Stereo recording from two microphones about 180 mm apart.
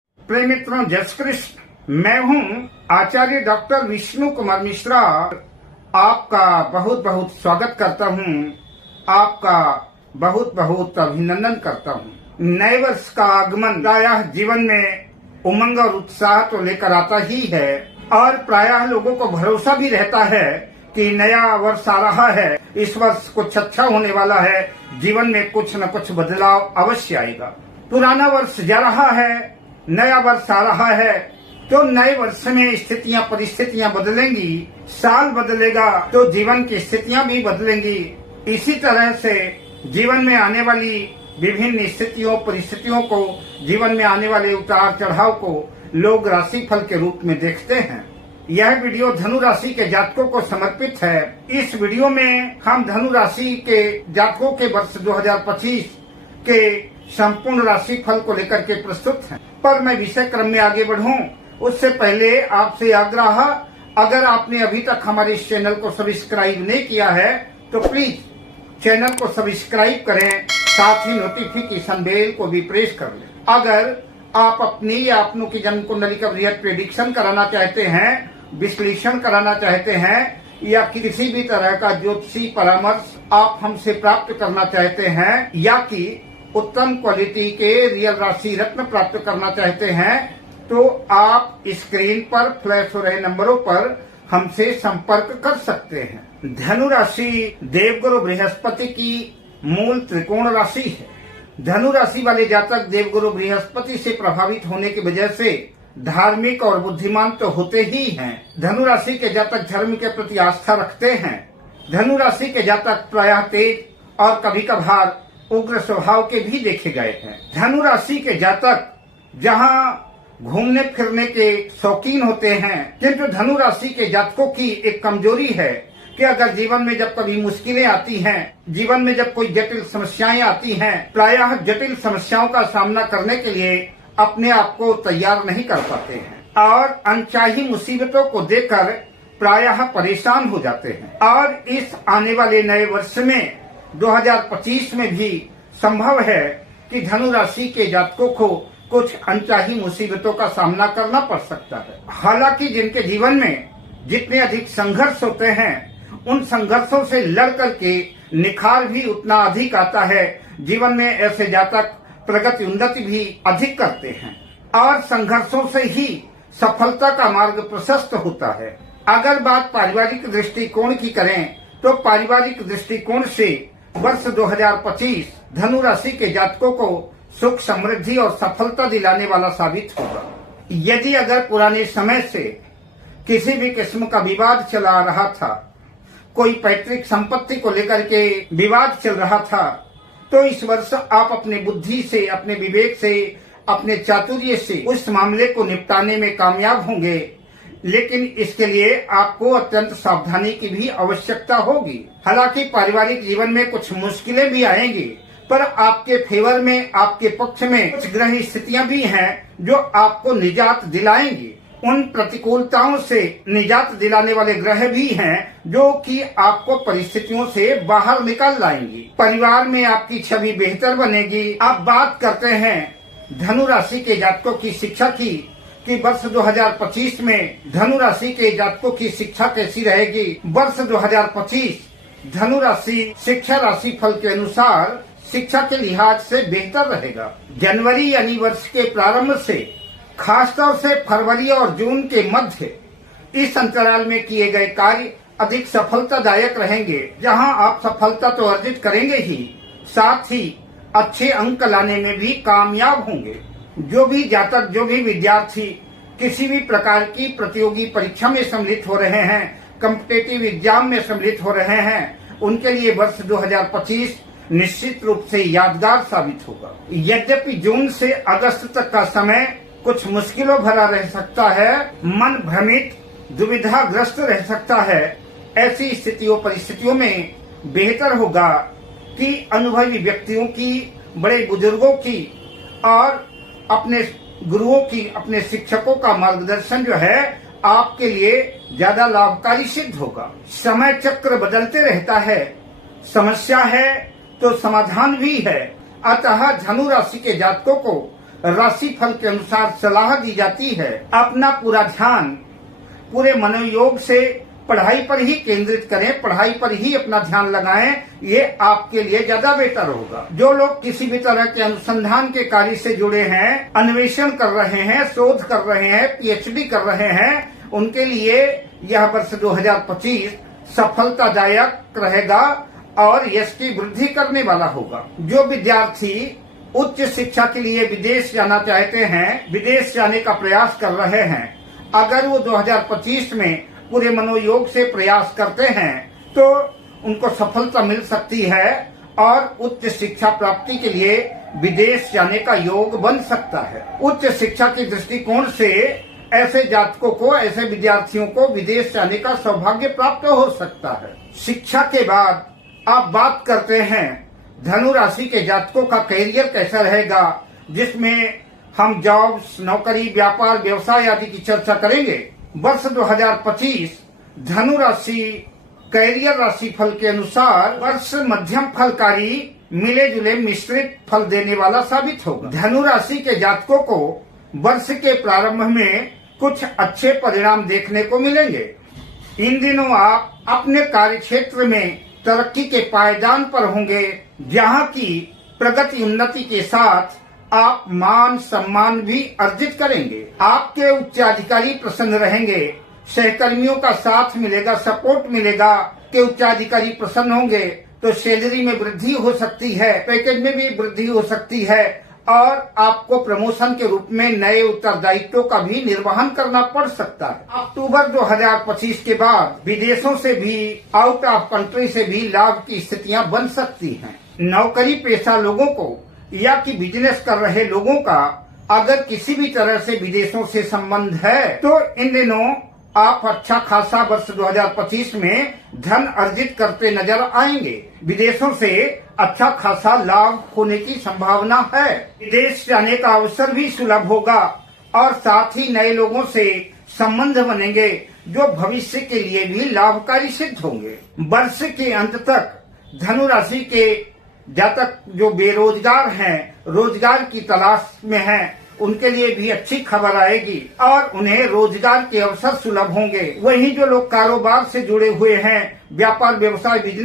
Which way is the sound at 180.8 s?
15° right (ahead or behind).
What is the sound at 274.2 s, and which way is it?
Speech, 15° right (ahead or behind).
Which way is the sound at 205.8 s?
15° right (ahead or behind).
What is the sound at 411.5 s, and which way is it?
Speech, 15° right (ahead or behind).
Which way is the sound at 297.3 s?
15° right (ahead or behind).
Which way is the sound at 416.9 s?
15° right (ahead or behind).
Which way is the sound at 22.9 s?
15° right (ahead or behind).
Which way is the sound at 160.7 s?
15° right (ahead or behind).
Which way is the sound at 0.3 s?
15° right (ahead or behind).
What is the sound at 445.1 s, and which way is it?
Speech, 15° right (ahead or behind).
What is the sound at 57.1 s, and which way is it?
Speech, 15° right (ahead or behind).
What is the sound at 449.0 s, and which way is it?
Speech, 15° right (ahead or behind).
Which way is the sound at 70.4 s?
Centre (ahead or behind).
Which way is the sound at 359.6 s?
15° right (ahead or behind).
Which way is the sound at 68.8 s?
15° right (ahead or behind).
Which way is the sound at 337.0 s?
15° right (ahead or behind).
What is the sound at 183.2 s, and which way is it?
Speech, 15° right (ahead or behind).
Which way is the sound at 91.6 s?
15° right (ahead or behind).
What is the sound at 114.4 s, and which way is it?
Speech, 15° right (ahead or behind).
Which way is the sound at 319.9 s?
15° right (ahead or behind).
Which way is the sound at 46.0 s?
15° right (ahead or behind).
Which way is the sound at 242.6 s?
20° right (ahead or behind).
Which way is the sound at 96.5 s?
15° right (ahead or behind).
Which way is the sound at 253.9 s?
15° right (ahead or behind).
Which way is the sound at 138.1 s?
15° right (ahead or behind).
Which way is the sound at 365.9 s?
15° right (ahead or behind).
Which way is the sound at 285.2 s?
15° right (ahead or behind).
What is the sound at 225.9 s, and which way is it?
A woman's voice, 15° right (ahead or behind).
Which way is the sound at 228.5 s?
15° right (ahead or behind).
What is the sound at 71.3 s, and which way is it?
A woman's voice, 15° right (ahead or behind).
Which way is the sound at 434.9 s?
15° right (ahead or behind).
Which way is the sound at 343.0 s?
15° right (ahead or behind).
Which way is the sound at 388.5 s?
15° right (ahead or behind).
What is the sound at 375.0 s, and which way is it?
A man's voice, 15° right (ahead or behind).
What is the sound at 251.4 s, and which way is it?
Speech, 15° right (ahead or behind).